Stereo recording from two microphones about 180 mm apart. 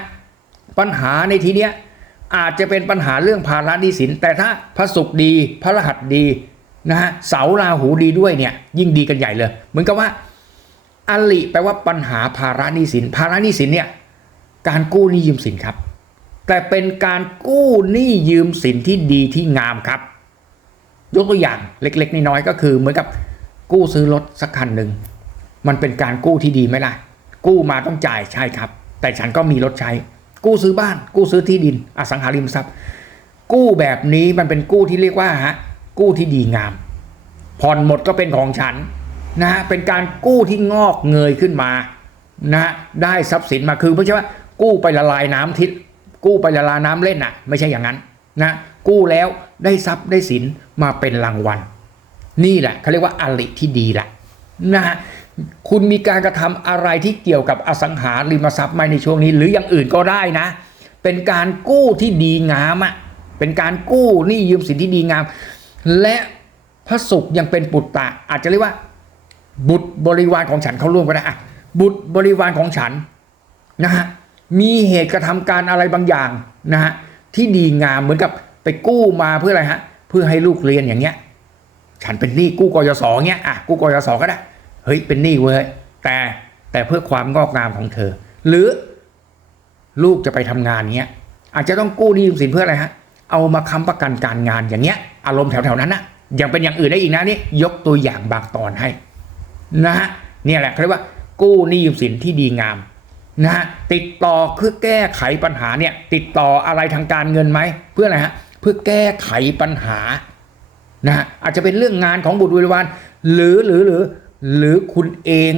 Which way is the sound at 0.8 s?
20° right (ahead or behind).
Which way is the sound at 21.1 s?
15° right (ahead or behind).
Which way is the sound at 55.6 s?
20° right (ahead or behind).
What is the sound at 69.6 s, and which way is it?
A man's voice, 20° right (ahead or behind).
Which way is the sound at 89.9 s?
15° right (ahead or behind).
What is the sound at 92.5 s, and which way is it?
A man's voice, 15° right (ahead or behind).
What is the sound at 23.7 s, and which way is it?
Speech, 20° right (ahead or behind).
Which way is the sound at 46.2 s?
20° right (ahead or behind).